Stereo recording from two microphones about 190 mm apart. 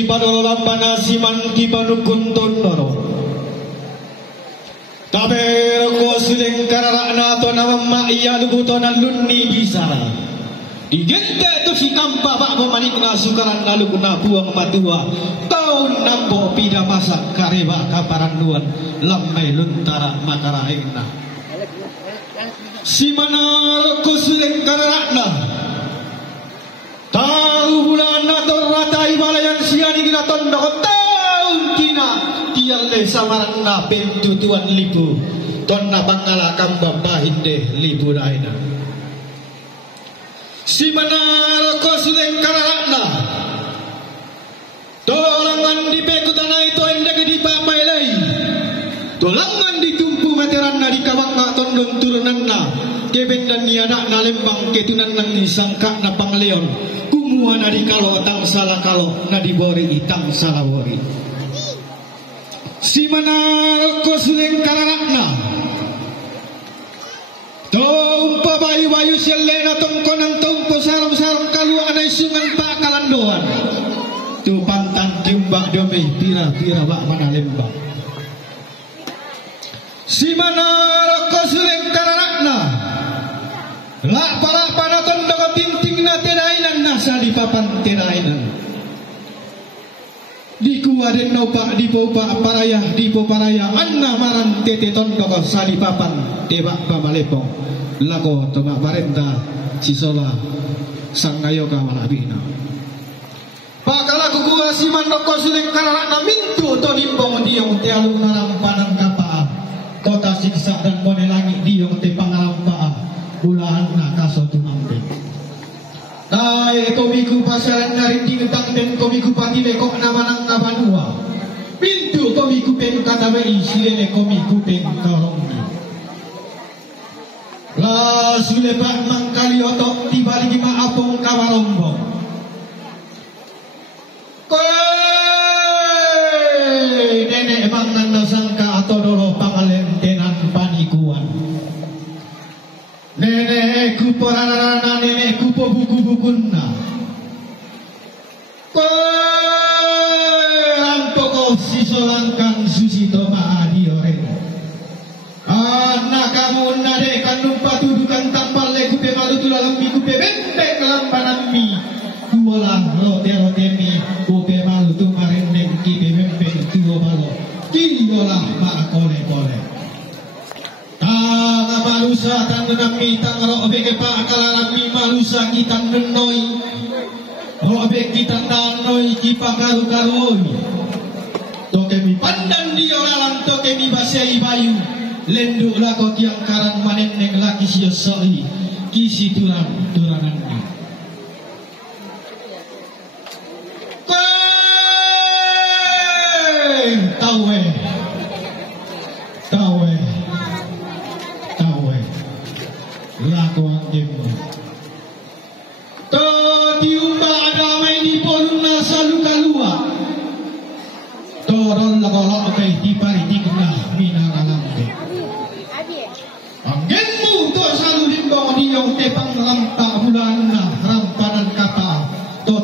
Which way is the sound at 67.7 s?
50° right (ahead or behind).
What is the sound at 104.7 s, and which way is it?
A man's voice, 70° right (ahead or behind).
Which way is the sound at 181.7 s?
35° right (ahead or behind).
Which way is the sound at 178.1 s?
35° right (ahead or behind).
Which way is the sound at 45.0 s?
55° right (ahead or behind).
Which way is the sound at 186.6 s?
35° right (ahead or behind).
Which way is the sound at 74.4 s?
50° right (ahead or behind).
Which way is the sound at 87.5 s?
55° right (ahead or behind).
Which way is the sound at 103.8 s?
65° right (ahead or behind).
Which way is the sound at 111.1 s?
35° right (ahead or behind).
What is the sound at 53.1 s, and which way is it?
A man's voice, 65° right (ahead or behind).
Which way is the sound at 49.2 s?
65° right (ahead or behind).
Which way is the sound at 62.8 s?
50° right (ahead or behind).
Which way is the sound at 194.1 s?
35° right (ahead or behind).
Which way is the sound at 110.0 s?
55° right (ahead or behind).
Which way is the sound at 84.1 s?
60° right (ahead or behind).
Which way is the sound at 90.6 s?
60° right (ahead or behind).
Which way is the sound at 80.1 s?
65° right (ahead or behind).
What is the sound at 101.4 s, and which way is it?
A man's voice, 65° right (ahead or behind).